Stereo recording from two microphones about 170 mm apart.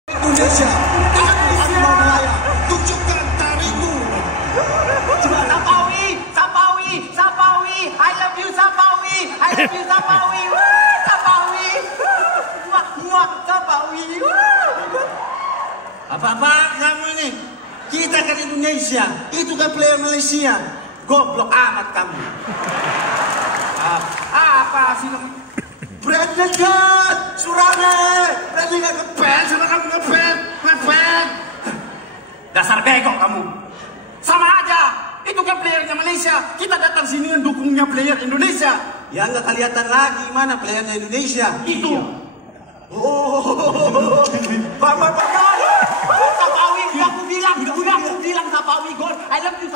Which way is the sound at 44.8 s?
45° right (ahead or behind).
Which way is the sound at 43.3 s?
40° right (ahead or behind).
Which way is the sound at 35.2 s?
40° right (ahead or behind).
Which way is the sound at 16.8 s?
40° right (ahead or behind).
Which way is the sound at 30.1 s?
40° right (ahead or behind).